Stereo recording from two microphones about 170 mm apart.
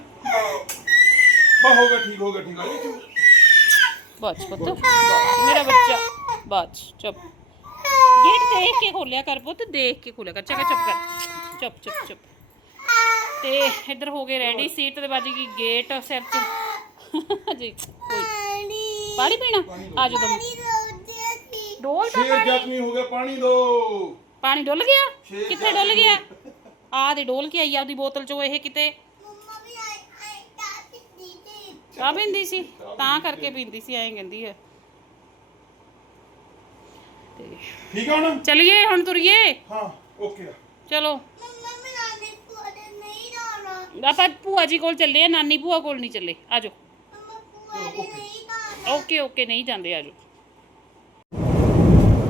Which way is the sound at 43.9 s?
15° left (ahead or behind).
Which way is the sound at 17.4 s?
25° left (ahead or behind).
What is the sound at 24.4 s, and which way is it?
A woman's voice, 20° left (ahead or behind).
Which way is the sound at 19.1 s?
25° left (ahead or behind).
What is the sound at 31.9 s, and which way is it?
A woman's voice, 20° left (ahead or behind).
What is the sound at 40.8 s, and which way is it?
Speech, 20° left (ahead or behind).